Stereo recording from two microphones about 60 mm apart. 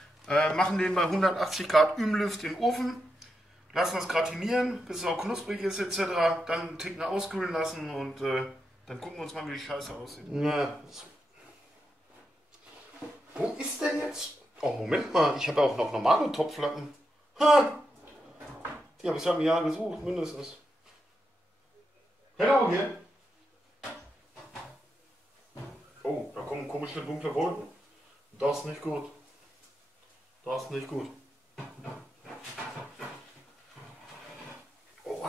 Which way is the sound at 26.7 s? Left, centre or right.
Centre.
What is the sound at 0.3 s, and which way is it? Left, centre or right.
Speech, centre.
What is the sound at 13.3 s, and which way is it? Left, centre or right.
Speech, centre.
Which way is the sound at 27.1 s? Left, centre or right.
Centre.